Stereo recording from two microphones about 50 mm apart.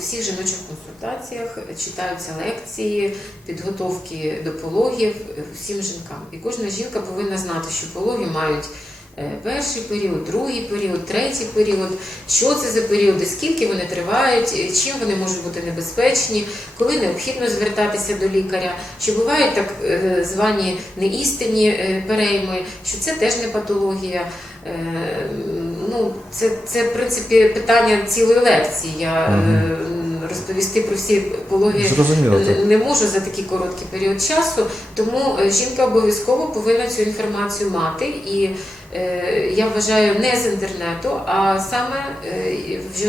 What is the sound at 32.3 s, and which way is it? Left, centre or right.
Speech, centre.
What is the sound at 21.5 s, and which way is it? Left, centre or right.
Speech, centre.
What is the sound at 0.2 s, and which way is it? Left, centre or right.
A woman's voice, centre.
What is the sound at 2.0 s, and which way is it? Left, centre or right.
A woman's voice, centre.